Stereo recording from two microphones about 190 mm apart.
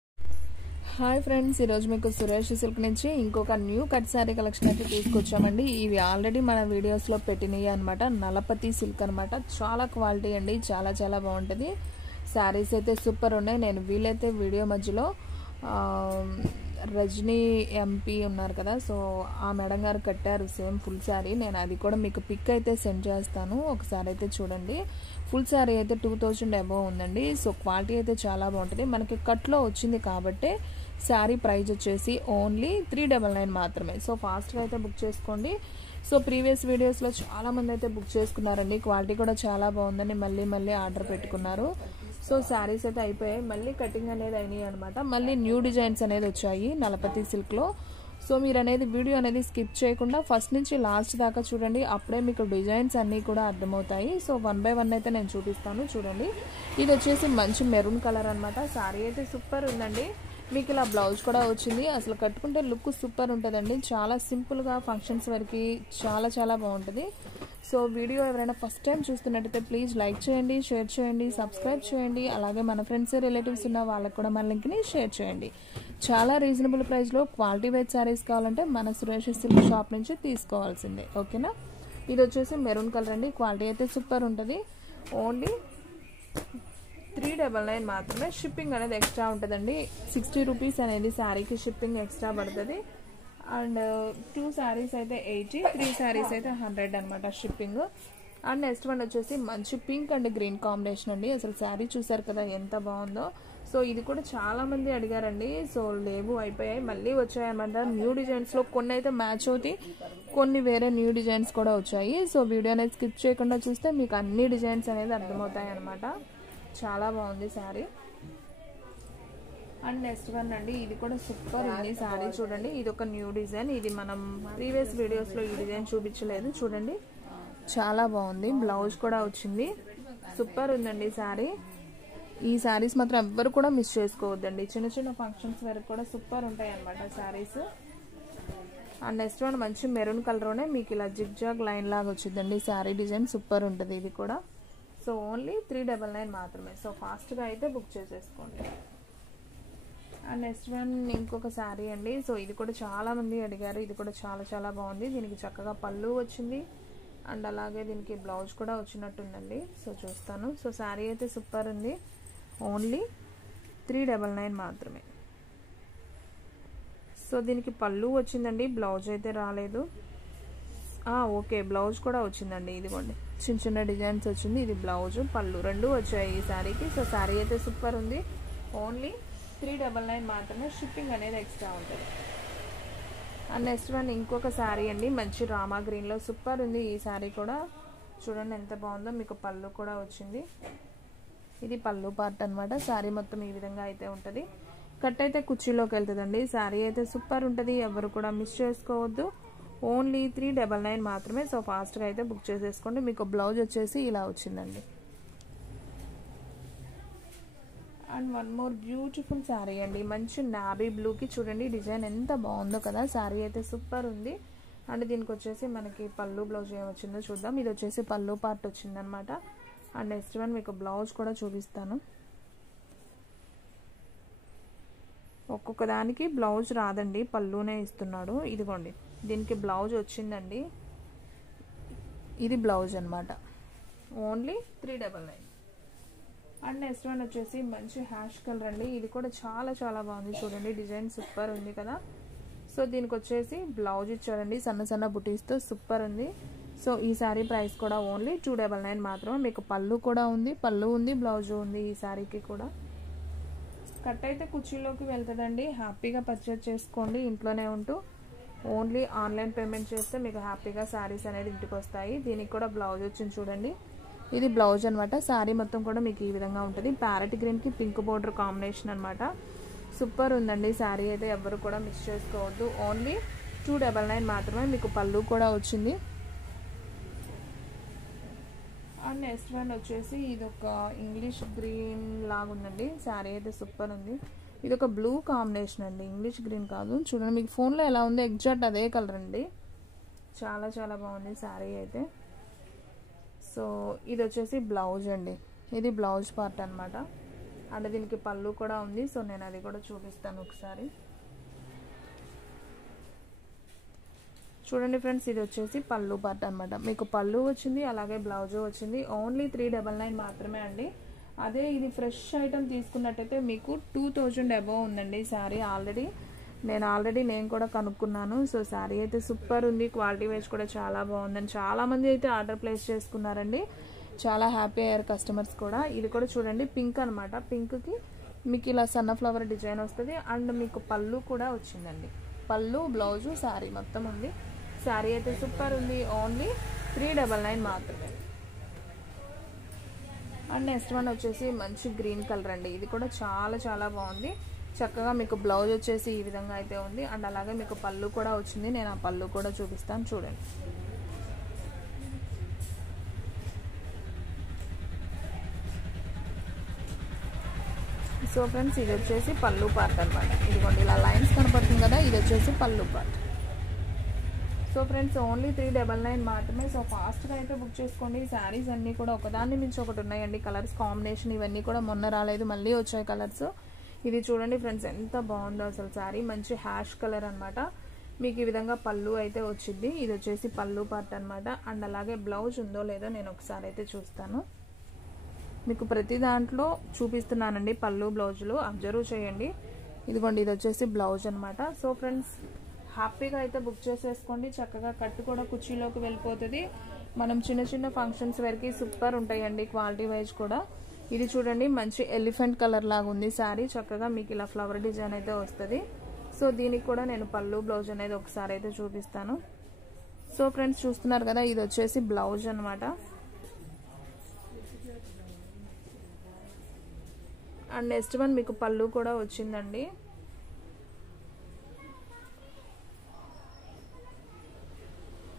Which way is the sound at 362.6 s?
15° left (ahead or behind).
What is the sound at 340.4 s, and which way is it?
A woman's voice, 30° left (ahead or behind).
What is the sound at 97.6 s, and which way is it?
A woman's voice, 25° left (ahead or behind).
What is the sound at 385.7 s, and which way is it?
Speech, 20° left (ahead or behind).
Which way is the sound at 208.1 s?
40° left (ahead or behind).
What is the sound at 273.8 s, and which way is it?
Speech, 15° left (ahead or behind).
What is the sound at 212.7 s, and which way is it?
Speech, 20° left (ahead or behind).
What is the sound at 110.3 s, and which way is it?
A woman's voice, 15° left (ahead or behind).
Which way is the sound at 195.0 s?
20° left (ahead or behind).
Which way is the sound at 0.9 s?
30° left (ahead or behind).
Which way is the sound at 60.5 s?
15° left (ahead or behind).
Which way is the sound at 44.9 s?
25° left (ahead or behind).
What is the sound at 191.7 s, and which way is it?
Speech, 10° left (ahead or behind).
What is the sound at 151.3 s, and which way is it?
A woman's voice, 15° left (ahead or behind).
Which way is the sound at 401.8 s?
10° left (ahead or behind).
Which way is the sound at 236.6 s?
35° left (ahead or behind).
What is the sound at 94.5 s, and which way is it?
A woman's voice, 35° left (ahead or behind).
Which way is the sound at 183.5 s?
25° left (ahead or behind).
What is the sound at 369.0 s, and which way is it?
A woman's voice, 25° left (ahead or behind).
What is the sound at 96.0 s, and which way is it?
A woman's voice, 50° left (ahead or behind).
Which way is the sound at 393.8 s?
35° left (ahead or behind).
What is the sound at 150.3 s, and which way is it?
A woman's voice, 45° left (ahead or behind).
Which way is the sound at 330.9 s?
15° left (ahead or behind).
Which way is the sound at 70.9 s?
30° left (ahead or behind).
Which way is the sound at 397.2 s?
30° left (ahead or behind).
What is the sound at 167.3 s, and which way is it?
Speech, 10° left (ahead or behind).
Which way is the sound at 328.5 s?
20° left (ahead or behind).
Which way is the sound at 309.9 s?
30° left (ahead or behind).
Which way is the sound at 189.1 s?
15° left (ahead or behind).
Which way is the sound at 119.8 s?
35° left (ahead or behind).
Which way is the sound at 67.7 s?
15° left (ahead or behind).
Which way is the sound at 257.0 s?
25° left (ahead or behind).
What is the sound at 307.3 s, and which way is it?
A woman's voice, 10° left (ahead or behind).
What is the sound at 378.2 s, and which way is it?
Speech, 10° left (ahead or behind).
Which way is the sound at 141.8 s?
15° left (ahead or behind).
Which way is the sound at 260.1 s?
5° left (ahead or behind).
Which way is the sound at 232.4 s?
15° left (ahead or behind).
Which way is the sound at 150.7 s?
30° left (ahead or behind).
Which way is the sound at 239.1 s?
15° left (ahead or behind).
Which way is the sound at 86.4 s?
20° right (ahead or behind).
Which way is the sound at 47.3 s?
25° left (ahead or behind).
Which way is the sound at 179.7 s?
30° left (ahead or behind).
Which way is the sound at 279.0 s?
40° left (ahead or behind).